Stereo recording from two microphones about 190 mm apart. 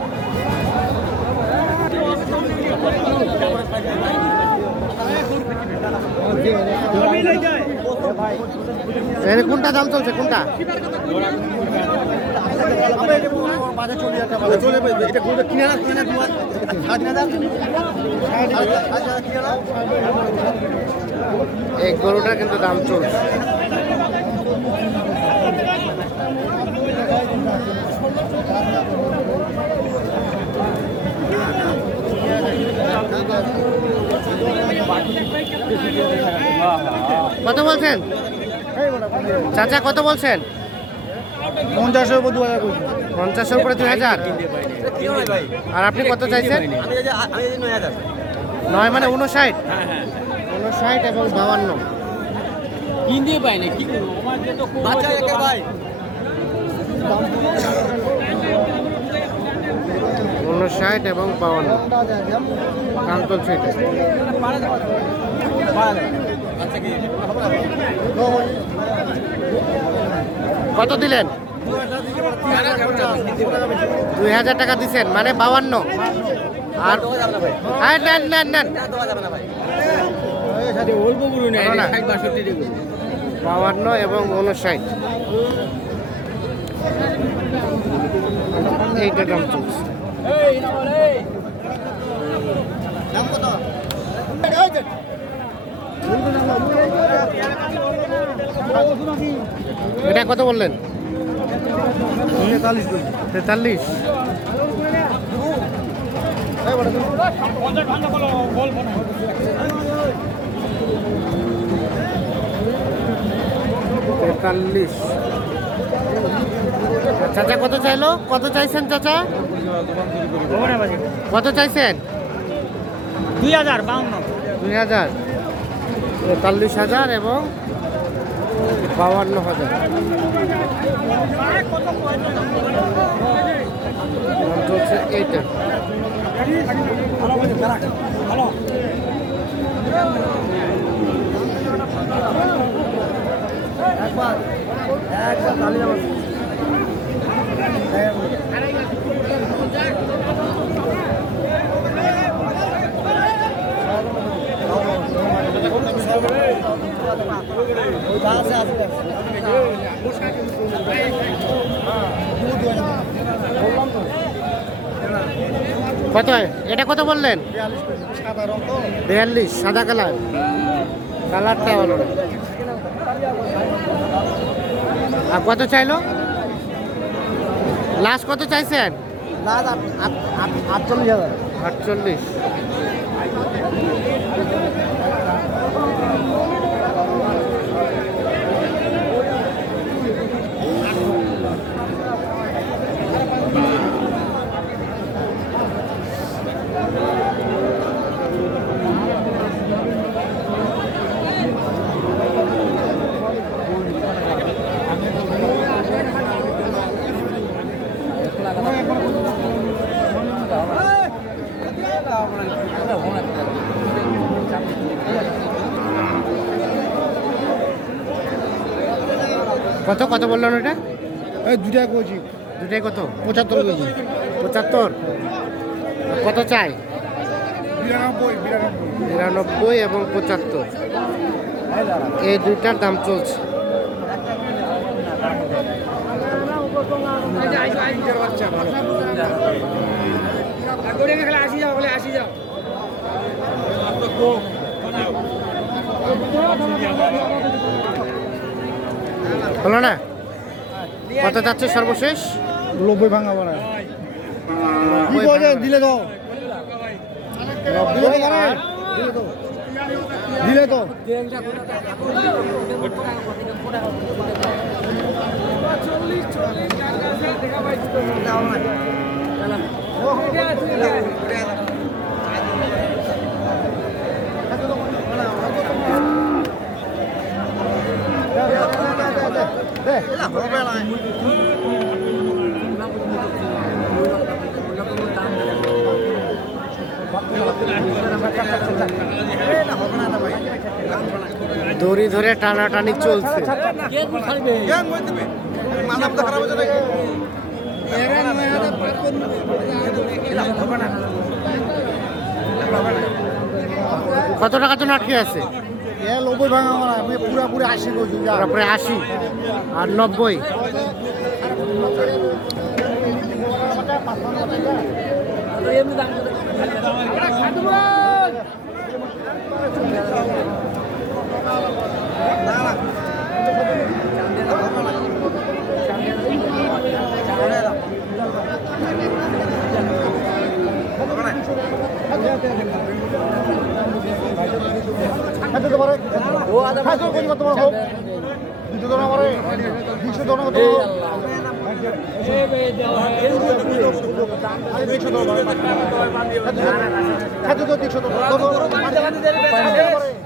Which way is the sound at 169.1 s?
10° right (ahead or behind).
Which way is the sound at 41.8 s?
Centre (ahead or behind).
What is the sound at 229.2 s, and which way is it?
Speech, centre (ahead or behind).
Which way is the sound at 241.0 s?
50° right (ahead or behind).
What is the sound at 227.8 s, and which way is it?
Speech, 60° right (ahead or behind).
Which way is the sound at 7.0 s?
35° right (ahead or behind).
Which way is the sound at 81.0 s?
45° left (ahead or behind).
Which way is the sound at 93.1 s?
45° left (ahead or behind).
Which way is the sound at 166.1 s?
5° right (ahead or behind).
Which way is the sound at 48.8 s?
Centre (ahead or behind).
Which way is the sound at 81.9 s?
55° left (ahead or behind).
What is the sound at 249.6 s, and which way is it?
Speech, centre (ahead or behind).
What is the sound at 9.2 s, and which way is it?
Speech, 15° right (ahead or behind).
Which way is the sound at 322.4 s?
15° left (ahead or behind).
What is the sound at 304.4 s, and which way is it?
Speech, 5° right (ahead or behind).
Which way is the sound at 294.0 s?
20° right (ahead or behind).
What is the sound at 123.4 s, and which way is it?
Speech, 5° right (ahead or behind).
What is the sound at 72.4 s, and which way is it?
Speech, 60° left (ahead or behind).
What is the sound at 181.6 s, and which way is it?
Speech, 5° left (ahead or behind).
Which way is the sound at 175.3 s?
5° left (ahead or behind).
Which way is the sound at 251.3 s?
Centre (ahead or behind).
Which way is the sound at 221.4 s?
60° right (ahead or behind).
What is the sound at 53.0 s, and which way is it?
Speech, 30° left (ahead or behind).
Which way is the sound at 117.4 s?
10° right (ahead or behind).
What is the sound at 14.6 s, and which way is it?
Speech, 60° right (ahead or behind).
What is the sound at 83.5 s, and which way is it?
Speech, 10° right (ahead or behind).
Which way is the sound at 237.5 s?
65° right (ahead or behind).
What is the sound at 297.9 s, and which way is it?
Speech, 55° left (ahead or behind).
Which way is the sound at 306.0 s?
20° right (ahead or behind).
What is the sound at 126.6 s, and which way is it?
Speech, 10° right (ahead or behind).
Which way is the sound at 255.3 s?
50° left (ahead or behind).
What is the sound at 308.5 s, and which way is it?
A man's voice, 5° right (ahead or behind).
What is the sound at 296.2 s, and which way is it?
Speech, 5° left (ahead or behind).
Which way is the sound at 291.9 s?
Centre (ahead or behind).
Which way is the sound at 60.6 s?
5° left (ahead or behind).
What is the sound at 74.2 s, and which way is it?
Speech, centre (ahead or behind).